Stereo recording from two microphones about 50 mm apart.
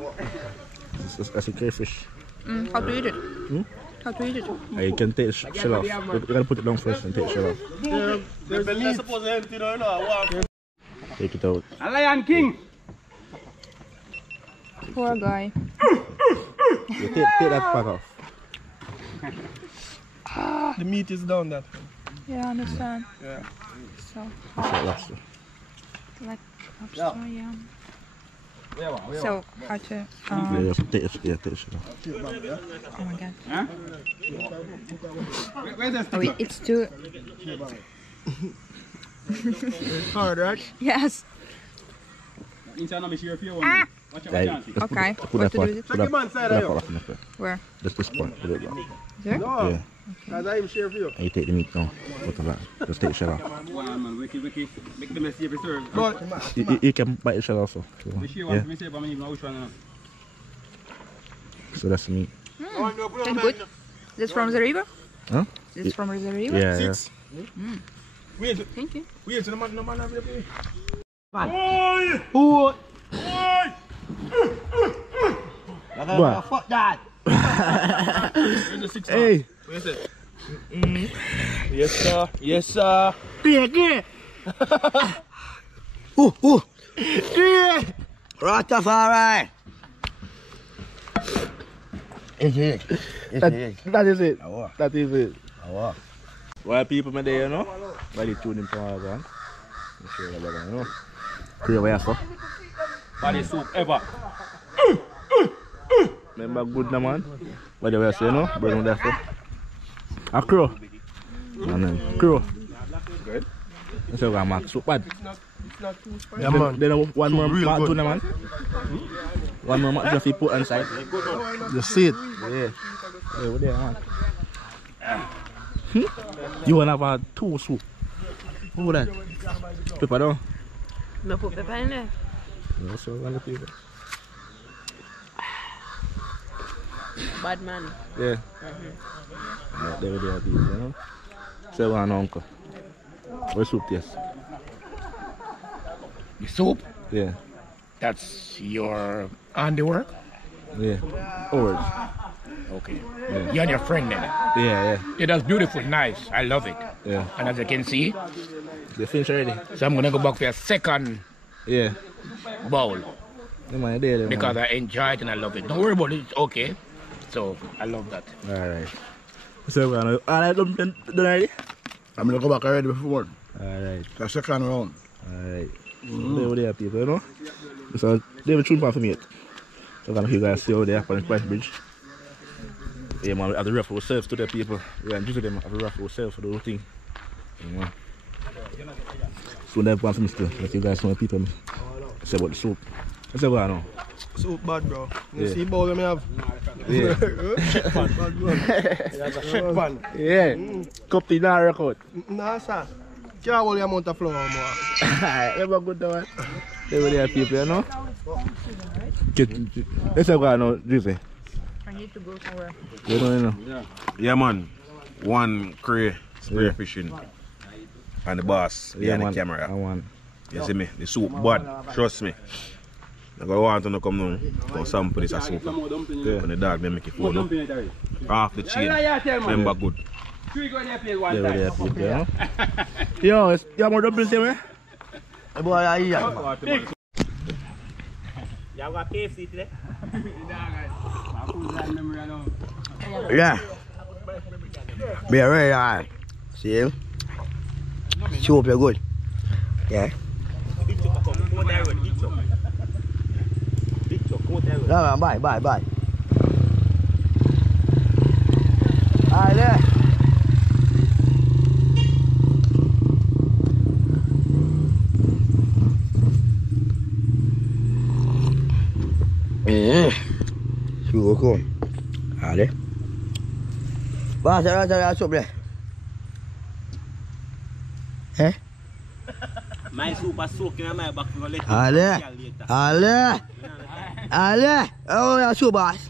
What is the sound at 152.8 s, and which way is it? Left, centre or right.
A man's voice, centre.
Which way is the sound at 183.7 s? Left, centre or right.
Centre.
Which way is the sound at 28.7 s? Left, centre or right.
Centre.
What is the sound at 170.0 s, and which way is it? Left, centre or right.
Speech, right.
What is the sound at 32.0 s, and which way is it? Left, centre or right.
Speech, centre.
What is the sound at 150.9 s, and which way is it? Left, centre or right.
A man's voice, left.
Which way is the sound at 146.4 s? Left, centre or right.
Centre.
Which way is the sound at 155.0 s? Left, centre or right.
Centre.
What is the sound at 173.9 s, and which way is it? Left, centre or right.
Speech, centre.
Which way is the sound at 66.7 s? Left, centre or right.
Left.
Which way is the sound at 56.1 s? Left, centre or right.
Left.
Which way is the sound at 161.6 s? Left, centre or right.
Right.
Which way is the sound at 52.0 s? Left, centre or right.
Left.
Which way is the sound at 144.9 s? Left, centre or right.
Centre.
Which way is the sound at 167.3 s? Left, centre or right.
Centre.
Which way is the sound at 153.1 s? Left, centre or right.
Left.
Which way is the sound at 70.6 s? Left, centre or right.
Centre.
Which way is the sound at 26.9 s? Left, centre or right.
Centre.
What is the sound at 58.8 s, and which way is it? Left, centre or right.
Speech, centre.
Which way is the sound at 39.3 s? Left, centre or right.
Centre.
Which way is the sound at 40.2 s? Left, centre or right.
Left.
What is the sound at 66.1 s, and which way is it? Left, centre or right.
Speech, left.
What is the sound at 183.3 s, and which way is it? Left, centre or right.
Speech, left.